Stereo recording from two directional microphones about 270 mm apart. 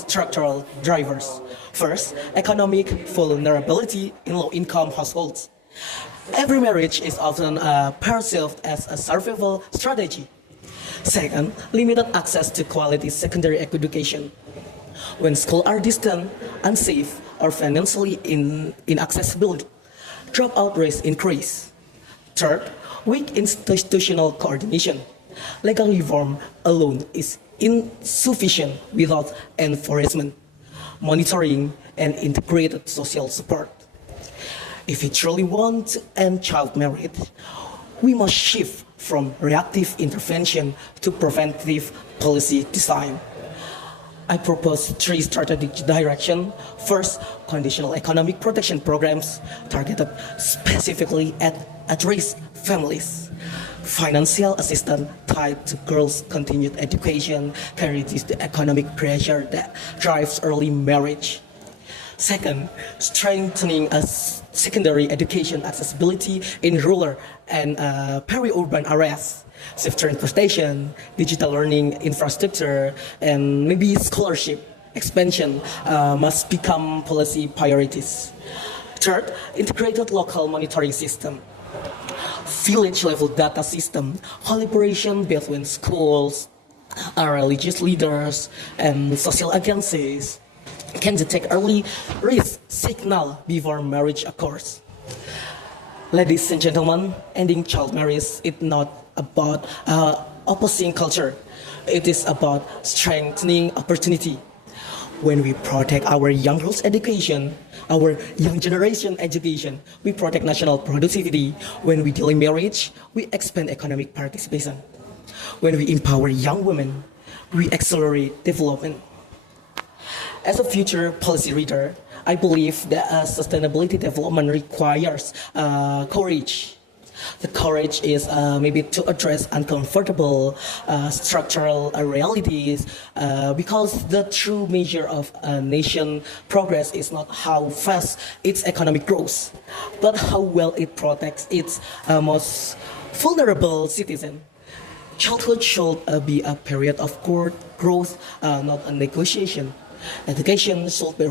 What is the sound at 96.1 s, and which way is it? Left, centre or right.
A man's voice, left.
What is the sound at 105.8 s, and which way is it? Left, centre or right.
Speech, left.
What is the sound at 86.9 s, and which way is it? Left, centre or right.
Speech, left.